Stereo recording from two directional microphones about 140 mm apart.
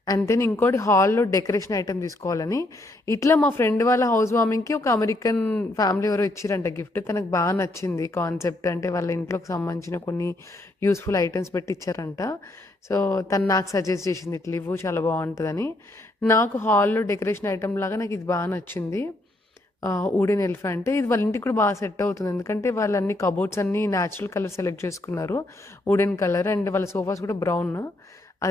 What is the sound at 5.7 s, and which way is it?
A woman's voice, 25° left (ahead or behind).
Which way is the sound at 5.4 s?
10° left (ahead or behind).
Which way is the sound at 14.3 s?
20° left (ahead or behind).